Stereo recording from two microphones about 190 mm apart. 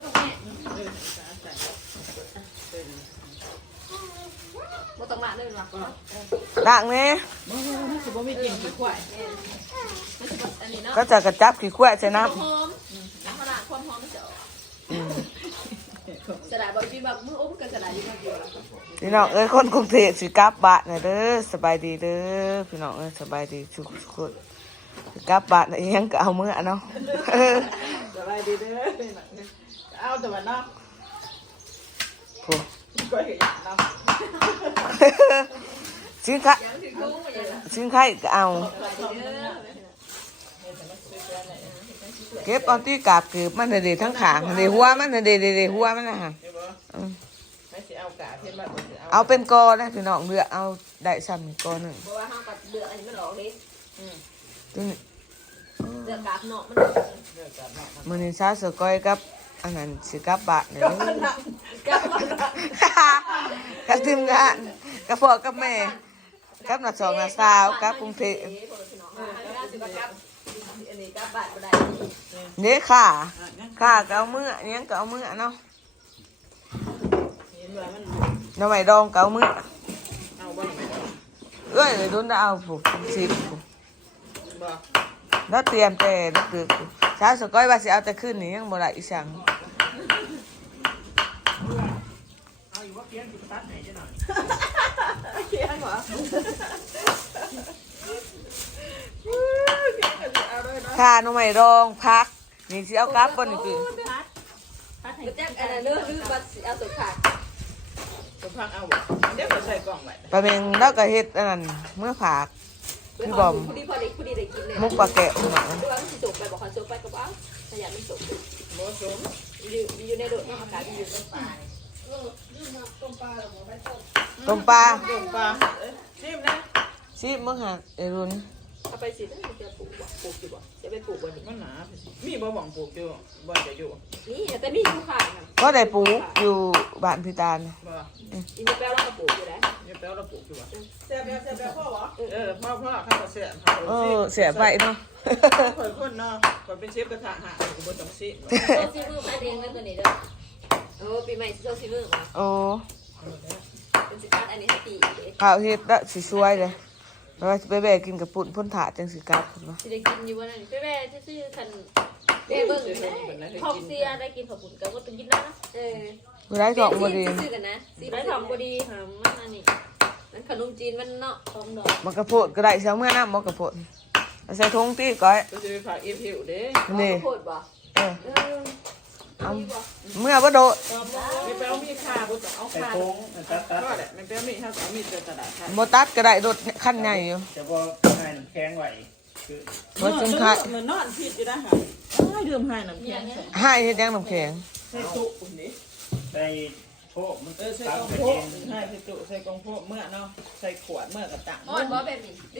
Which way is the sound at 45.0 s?
20° right (ahead or behind).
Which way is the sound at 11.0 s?
15° right (ahead or behind).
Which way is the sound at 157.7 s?
15° right (ahead or behind).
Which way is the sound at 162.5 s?
50° right (ahead or behind).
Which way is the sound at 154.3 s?
35° right (ahead or behind).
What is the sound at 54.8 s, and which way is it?
Speech, 15° right (ahead or behind).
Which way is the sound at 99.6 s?
Centre (ahead or behind).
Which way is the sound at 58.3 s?
20° right (ahead or behind).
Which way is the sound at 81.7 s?
20° right (ahead or behind).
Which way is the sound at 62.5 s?
20° right (ahead or behind).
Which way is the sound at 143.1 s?
5° right (ahead or behind).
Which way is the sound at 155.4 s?
20° right (ahead or behind).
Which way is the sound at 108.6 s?
5° right (ahead or behind).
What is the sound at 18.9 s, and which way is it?
Speech, 10° right (ahead or behind).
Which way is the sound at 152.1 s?
10° right (ahead or behind).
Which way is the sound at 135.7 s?
15° right (ahead or behind).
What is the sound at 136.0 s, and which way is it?
Speech, centre (ahead or behind).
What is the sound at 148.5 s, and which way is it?
Speech, 15° right (ahead or behind).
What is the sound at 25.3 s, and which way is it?
Speech, 15° right (ahead or behind).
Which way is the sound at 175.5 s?
Centre (ahead or behind).